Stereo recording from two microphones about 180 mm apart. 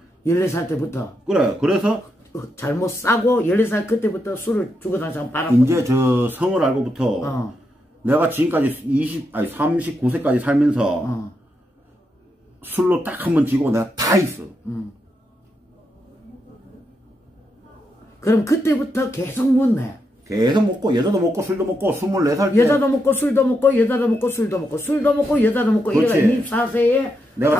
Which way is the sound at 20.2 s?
20° right (ahead or behind).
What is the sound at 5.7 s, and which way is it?
Speech, 15° right (ahead or behind).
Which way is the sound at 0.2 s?
15° left (ahead or behind).